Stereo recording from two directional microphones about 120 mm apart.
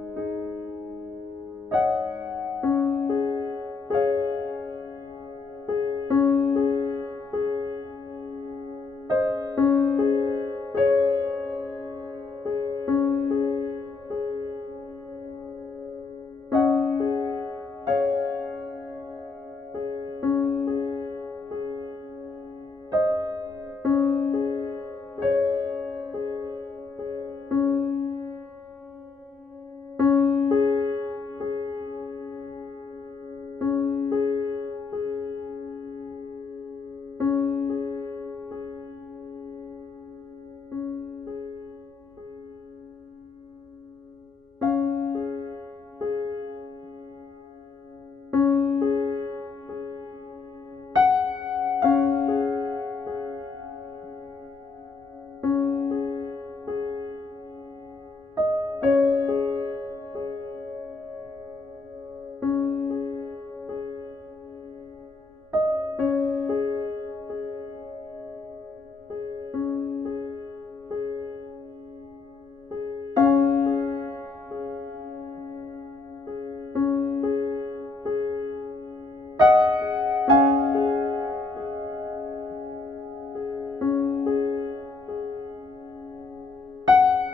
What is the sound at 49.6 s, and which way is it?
Music, 30° left (ahead or behind).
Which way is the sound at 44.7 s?
15° left (ahead or behind).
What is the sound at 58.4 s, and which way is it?
Music, 35° right (ahead or behind).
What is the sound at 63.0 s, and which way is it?
Music, 35° left (ahead or behind).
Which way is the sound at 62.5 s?
20° left (ahead or behind).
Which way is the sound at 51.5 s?
5° right (ahead or behind).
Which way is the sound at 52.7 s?
20° left (ahead or behind).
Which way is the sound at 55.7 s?
25° left (ahead or behind).